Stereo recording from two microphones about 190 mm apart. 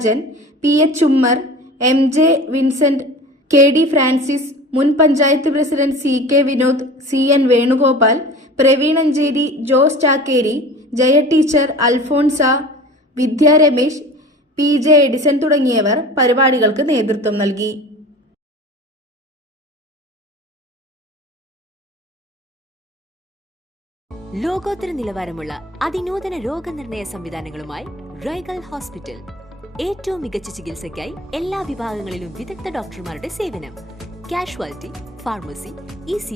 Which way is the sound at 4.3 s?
30° right (ahead or behind).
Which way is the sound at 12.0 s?
30° right (ahead or behind).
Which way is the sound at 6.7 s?
15° right (ahead or behind).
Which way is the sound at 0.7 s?
15° right (ahead or behind).